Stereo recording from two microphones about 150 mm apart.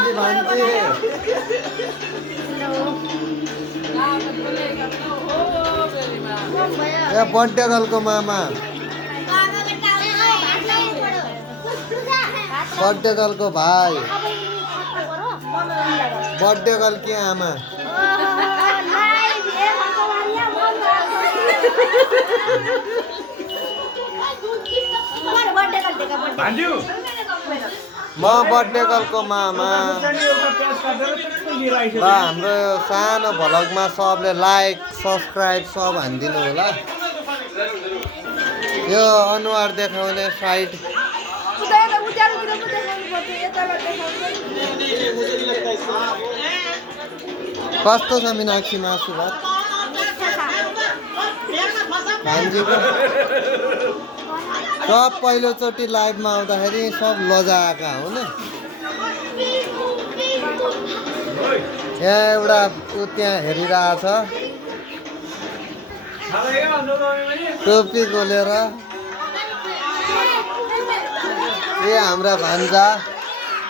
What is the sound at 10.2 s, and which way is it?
Children playing, 30° left (ahead or behind).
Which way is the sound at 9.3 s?
45° left (ahead or behind).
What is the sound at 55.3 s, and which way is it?
Speech, 40° left (ahead or behind).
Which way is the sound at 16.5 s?
60° left (ahead or behind).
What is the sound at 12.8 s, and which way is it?
Speech, 30° left (ahead or behind).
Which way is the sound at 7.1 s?
10° right (ahead or behind).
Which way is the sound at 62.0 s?
15° left (ahead or behind).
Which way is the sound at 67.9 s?
15° left (ahead or behind).